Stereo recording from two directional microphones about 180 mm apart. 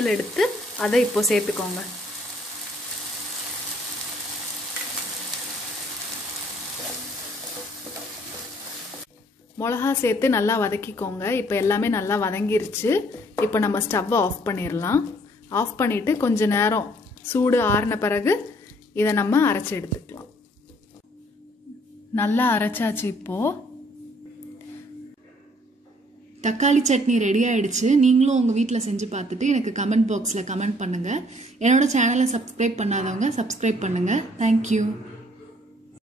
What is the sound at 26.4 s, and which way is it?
A woman's voice, 40° right (ahead or behind).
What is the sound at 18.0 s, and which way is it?
A woman's voice, 15° left (ahead or behind).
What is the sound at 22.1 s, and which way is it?
A woman's voice, 10° left (ahead or behind).